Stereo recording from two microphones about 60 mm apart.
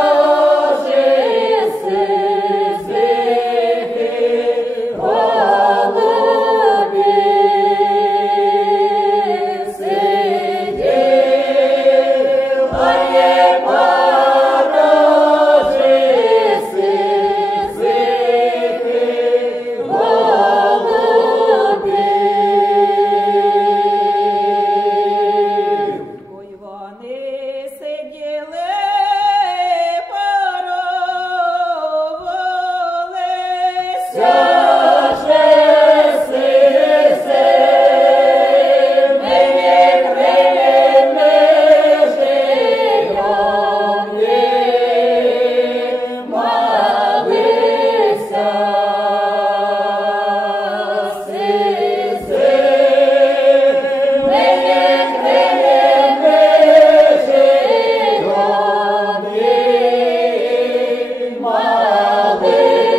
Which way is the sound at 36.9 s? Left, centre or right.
Centre.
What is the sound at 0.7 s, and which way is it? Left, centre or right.
Choir, right.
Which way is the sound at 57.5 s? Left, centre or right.
Centre.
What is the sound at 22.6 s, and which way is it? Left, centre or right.
Music, centre.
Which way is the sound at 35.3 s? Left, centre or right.
Right.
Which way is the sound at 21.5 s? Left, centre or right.
Centre.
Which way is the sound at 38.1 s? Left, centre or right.
Right.